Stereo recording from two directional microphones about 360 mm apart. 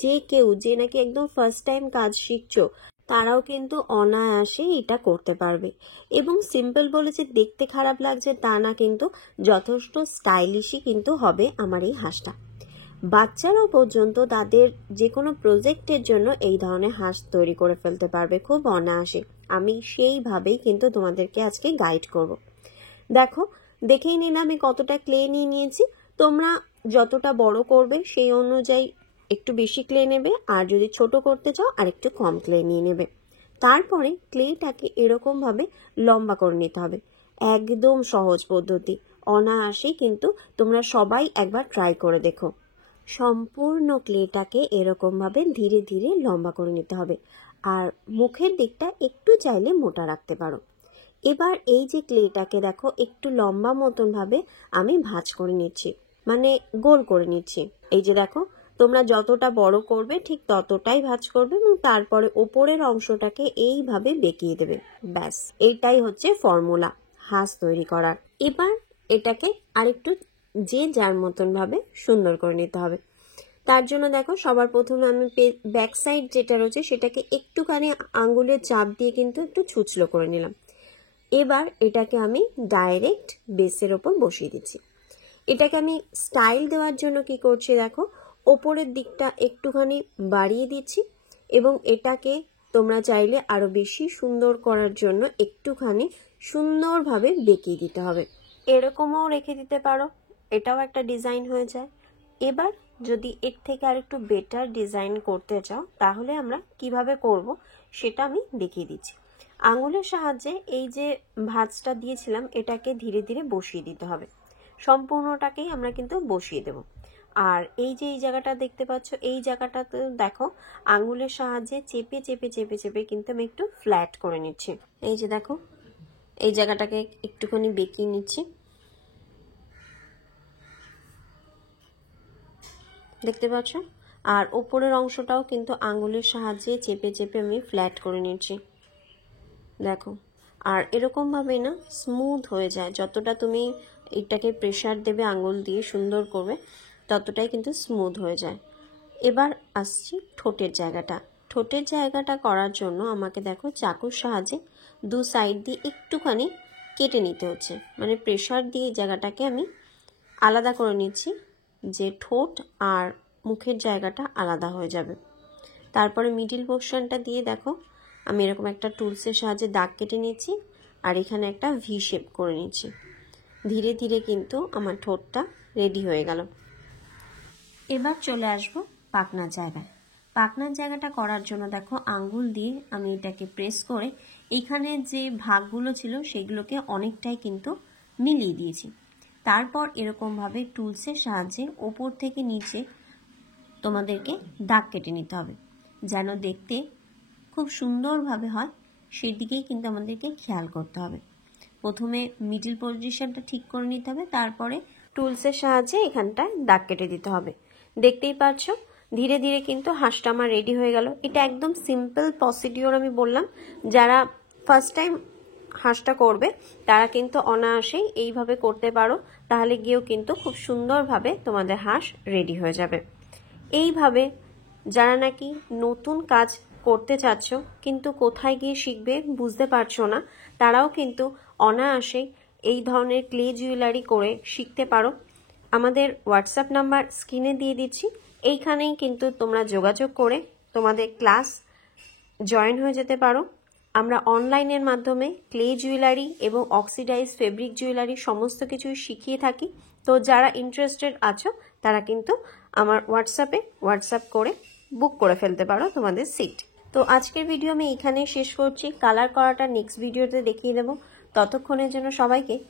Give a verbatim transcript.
যে কেউ যে নাকি একদম ফার্স্ট টাইম কাজ শিখছো তারাও কিন্তু অনায়াসে এটা করতে পারবে। এবং সিম্পল বলে যে দেখতে খারাপ লাগছে তা না, কিন্তু যথেষ্ট স্টাইলিশই কিন্তু হবে আমার এই হাঁসটা। বাচ্চারাও পর্যন্ত তাদের যে কোনো প্রজেক্টের জন্য এই ধরনের হাঁস তৈরি করে ফেলতে পারবে খুব অনায়াসে। আমি সেইভাবেই কিন্তু তোমাদেরকে আজকে গাইড করব। দেখো দেখেই নিন আমি কতটা ক্লে নিয়ে নিয়েছি। তোমরা যতটা বড় করবে সেই অনুযায়ী একটু বেশি ক্লে নেবে, আর যদি ছোট করতে চাও আর একটু কম ক্লে নিয়ে নেবে। তারপরে ক্লেটাকে এরকম ভাবে লম্বা করে নিতে হবে। একদম সহজ পদ্ধতি, অনায়াসেই কিন্তু তোমরা সবাই একবার ট্রাই করে দেখো। সম্পূর্ণ ক্লেটাকে এরকম ভাবে ধীরে ধীরে লম্বা করে নিতে হবে, আর মুখের দিকটা একটু চাইলে মোটা রাখতে পারো। এবার এই যে ক্লেটাকে দেখো একটু লম্বা মতন ভাবে আমি ভাঁজ করে নিচ্ছি, মানে গোল করে নিচ্ছি। এই যে দেখো তোমরা যতটা বড় করবে ঠিক ততটাই ভাঁজ করবে এবং তারপরে ওপরের অংশটাকে এইভাবে বেঁকিয়ে দেবে। ব্যাস, এইটাই হচ্ছে ফর্মুলা হাঁস তৈরি করার। এবার এটাকে আরেকটু যে যার মতন ভাবে সুন্দর করে নিতে হবে। তার জন্য দেখো সবার প্রথমে আমি ব্যাক সাইড যেটা রয়েছে সেটাকে একটুখানি আঙ্গুলের চাপ দিয়ে কিন্তু একটু ছুঁচলো করে নিলাম। এবার এটাকে আমি ডাইরেক্ট বেসের ওপর বসিয়ে দিচ্ছি। এটাকে আমি স্টাইল দেওয়ার জন্য কি করছি দেখো, ওপরের দিকটা একটুখানি বাড়িয়ে দিচ্ছি এবং এটাকে তোমরা চাইলে আরো বেশি সুন্দর করার জন্য একটুখানি সুন্দরভাবে বেঁকিয়ে দিতে হবে। এরকমও রেখে দিতে পারো, এটাও একটা ডিজাইন হয়ে যায়। এবার যদি এর থেকে আর একটু বেটার ডিজাইন করতে চাও তাহলে আমরা কিভাবে করব সেটা আমি দেখিয়ে দিচ্ছি। আঙুলের সাহায্যে এই যে ভাঁজটা দিয়েছিলাম এটাকে ধীরে ধীরে বসিয়ে দিতে হবে। সম্পূর্ণটাকেই আমরা কিন্তু বসিয়ে দেব। আর এই যে এই জায়গাটা দেখতে পাচ্ছ, এই জায়গাটাতে দেখো আঙুলের সাহায্যে চেপে চেপে চেপে চেপে কিন্তু আমি একটু ফ্ল্যাট করে নিচ্ছি। এই যে দেখো এই জায়গাটাকে একটুখানি বেঁকিয়ে নিচ্ছি, দেখতে পাচ্ছ। আর ওপরের অংশটাও কিন্তু আঙুলের সাহায্যে চেপে চেপে আমি ফ্ল্যাট করে নিচ্ছি, দেখো। আর এরকম ভাবে না স্মুথ হয়ে যায়, যতটা তুমি এটাকে প্রেসার দেবে আঙুল দিয়ে সুন্দর করবে ততটাই কিন্তু স্মুথ হয়ে যায়। এবার আসছি ঠোঁটের জায়গাটা। ঠোঁটের জায়গাটা করার জন্য আমাকে দেখো চাকুর সাহায্যে দু সাইড দিয়ে একটুখানি কেটে নিতে হচ্ছে, মানে প্রেসার দিয়ে জায়গাটাকে আমি আলাদা করে নিচ্ছি, যে ঠোঁট আর মুখের জায়গাটা আলাদা হয়ে যাবে। তারপরে মিডিল পোর্শনটা দিয়ে দেখো আমি এরকম একটা টুলসের সাহায্যে দাগ কেটে নিচ্ছি আর এখানে একটা ভি শেপ করে নিচ্ছি। ধীরে ধীরে কিন্তু আমার ঠোঁটটা রেডি হয়ে গেল। এবার চলে আসবো পাখনার জায়গায়। পাখনার জায়গাটা করার জন্য দেখো আঙ্গুল দিয়ে আমি এটাকে প্রেস করে এখানে যে ভাগগুলো ছিল সেগুলোকে অনেকটাই কিন্তু মিলিয়ে দিয়েছি। তারপর এরকম ভাবে টুলসের সাহায্যে ওপর থেকে নিচে তোমাদেরকে দাগ কেটে নিতে হবে, যেন দেখতে খুব সুন্দরভাবে হয় সেদিকেই কিন্তু আমাদেরকে খেয়াল করতে হবে। প্রথমে মিডল পজিশনটা ঠিক করে নিতে হবে, তারপরে টুলসের সাহায্যে এখানটায় দাগ কেটে দিতে হবে। দেখতেই পাচ্ছ ধীরে ধীরে কিন্তু হাঁসটা আমার রেডি হয়ে গেল। এটা একদম সিম্পল প্রসিডিওর আমি বললাম, যারা ফার্স্ট টাইম হাঁসটা করবে তারা কিন্তু অনায়াসেই এইভাবে করতে পারো, তাহলে গিয়েও কিন্তু খুব সুন্দরভাবে তোমাদের হাঁস রেডি হয়ে যাবে। এইভাবে যারা নাকি নতুন কাজ করতে চাচ্ছ কিন্তু কোথায় গিয়ে শিখবে বুঝতে পারছো না, তারাও কিন্তু অনায়াসেই এই ধরনের ক্লে জুয়েলারি করে শিখতে পারো। আমাদের হোয়াটসঅ্যাপ নাম্বার স্ক্রিনে দিয়ে দিচ্ছি, এইখানেই কিন্তু তোমরা যোগাযোগ করে তোমাদের ক্লাস জয়েন হয়ে যেতে পারো। আমরা অনলাইনের মাধ্যমে ক্লে জুয়েলারি এবং অক্সিডাইজ ফেব্রিক জুয়েলারি সমস্ত কিছুই শিখিয়ে থাকি। তো যারা ইন্টারেস্টেড আছো তারা কিন্তু আমার হোয়াটসঅ্যাপে হোয়াটসঅ্যাপ করে বুক করে ফেলতে পারো তোমাদের সিট। তো আজকের ভিডিও আমি এখানে শেষ করছি। কালার করাটা নেক্সট ভিডিওতে দেখিয়ে দেবো। ততক্ষণের জন্য সবাইকে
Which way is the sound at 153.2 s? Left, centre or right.
Centre.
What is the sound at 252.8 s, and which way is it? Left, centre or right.
Speech, left.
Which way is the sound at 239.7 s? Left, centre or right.
Left.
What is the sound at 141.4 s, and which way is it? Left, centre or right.
A woman's voice, centre.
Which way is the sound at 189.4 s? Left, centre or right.
Centre.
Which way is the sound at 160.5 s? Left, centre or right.
Centre.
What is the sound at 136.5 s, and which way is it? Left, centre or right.
A woman's voice, centre.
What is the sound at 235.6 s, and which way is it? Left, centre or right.
Speech, left.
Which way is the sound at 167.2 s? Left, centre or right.
Centre.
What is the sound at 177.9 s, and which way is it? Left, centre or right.
Speech, centre.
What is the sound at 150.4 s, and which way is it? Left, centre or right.
A woman's voice, centre.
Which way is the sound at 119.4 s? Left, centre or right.
Left.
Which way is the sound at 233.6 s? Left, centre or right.
Left.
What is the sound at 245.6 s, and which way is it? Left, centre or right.
Speech, left.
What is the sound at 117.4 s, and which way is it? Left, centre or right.
A woman's voice, left.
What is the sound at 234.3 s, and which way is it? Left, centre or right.
A woman's voice, centre.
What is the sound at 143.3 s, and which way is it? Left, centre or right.
A woman's voice, centre.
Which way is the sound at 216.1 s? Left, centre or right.
Left.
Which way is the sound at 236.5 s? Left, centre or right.
Left.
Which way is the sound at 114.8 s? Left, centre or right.
Left.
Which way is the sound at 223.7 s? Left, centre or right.
Centre.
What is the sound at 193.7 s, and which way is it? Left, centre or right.
Speech, centre.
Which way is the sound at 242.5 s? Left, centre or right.
Left.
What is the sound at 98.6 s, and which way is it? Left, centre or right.
A woman's voice, left.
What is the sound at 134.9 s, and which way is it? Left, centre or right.
Speech, centre.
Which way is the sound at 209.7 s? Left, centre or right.
Left.